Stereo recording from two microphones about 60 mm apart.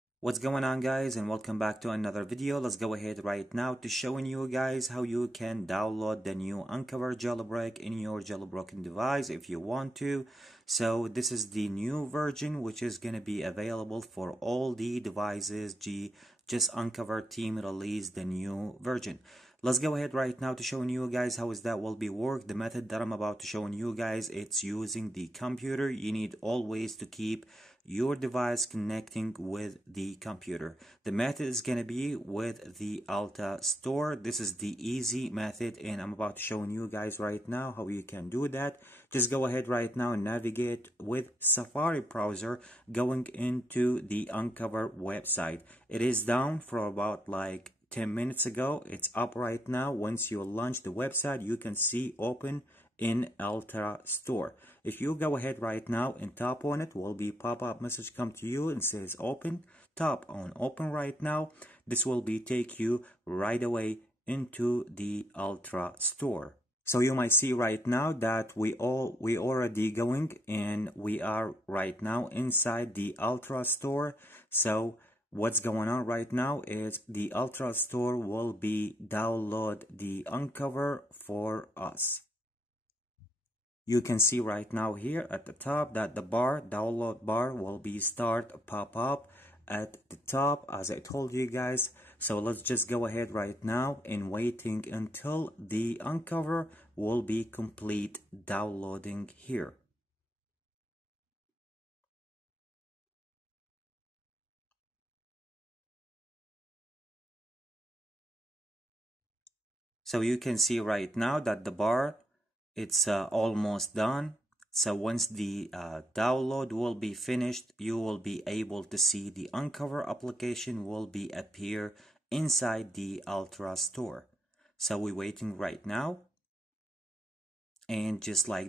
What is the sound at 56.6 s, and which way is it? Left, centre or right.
Speech, left.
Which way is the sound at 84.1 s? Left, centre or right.
Left.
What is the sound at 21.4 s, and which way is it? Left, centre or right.
Speech, centre.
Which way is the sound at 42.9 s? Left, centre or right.
Centre.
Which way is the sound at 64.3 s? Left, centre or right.
Left.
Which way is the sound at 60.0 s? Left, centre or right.
Centre.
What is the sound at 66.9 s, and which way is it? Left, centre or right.
Speech, left.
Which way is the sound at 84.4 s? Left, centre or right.
Left.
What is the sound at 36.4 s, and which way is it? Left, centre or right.
Speech, left.